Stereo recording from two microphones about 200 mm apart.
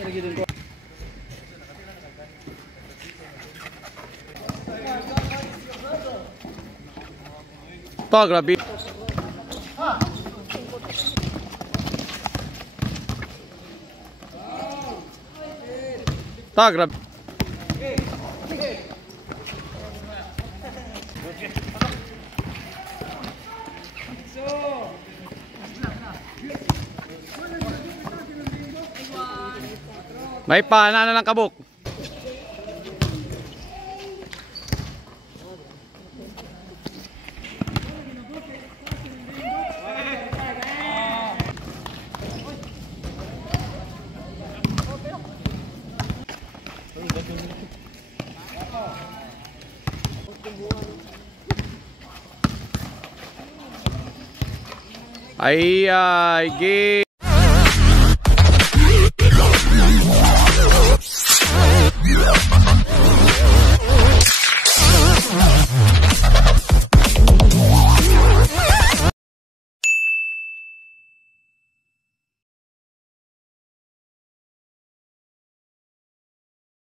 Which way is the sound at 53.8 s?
35° left (ahead or behind).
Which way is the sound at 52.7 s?
35° left (ahead or behind).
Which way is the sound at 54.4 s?
35° left (ahead or behind).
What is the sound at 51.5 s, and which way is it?
Basketball bounce, 10° left (ahead or behind).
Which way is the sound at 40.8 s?
35° left (ahead or behind).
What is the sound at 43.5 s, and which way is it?
Basketball bounce, 40° left (ahead or behind).